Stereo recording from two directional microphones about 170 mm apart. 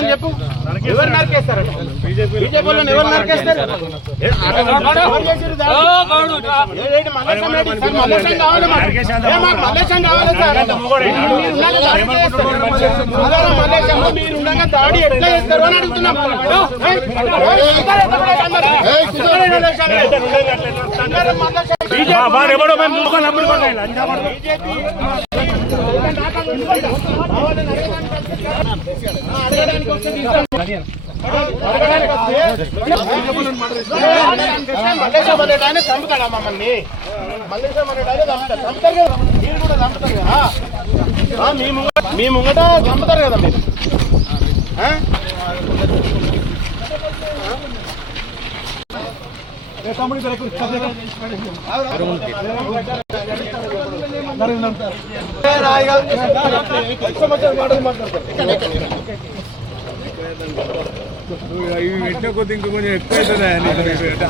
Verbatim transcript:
చెప్పు ఎవరు నరికేస్తారు బీజేపీ వాళ్ళని ఎవరు నరికేస్తారు మల్లేశం కావాలి మల్లేశం కావాలి సార్ మల్లేశంలో మీరు ఉండగా దాడి ఎట్లా చేస్తారు అని అడుగుతున్నాం మల్లేశం అనేటానే చంపుతాడా మమ్మల్ని మల్లేశం అనేటానే చంపుతారు చంపుతారు కదా మీరు కూడా చంపుతారు కదా మీ ముంగట మీ ముంగట చంపుతారు కదా మీరు కొద్ది ఇంకా కొంచెం ఎక్కువ అవుతుంది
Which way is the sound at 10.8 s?
5° right (ahead or behind).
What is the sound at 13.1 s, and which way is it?
A man's voice, 25° left (ahead or behind).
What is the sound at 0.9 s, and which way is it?
A man's voice, 25° left (ahead or behind).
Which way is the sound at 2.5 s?
30° left (ahead or behind).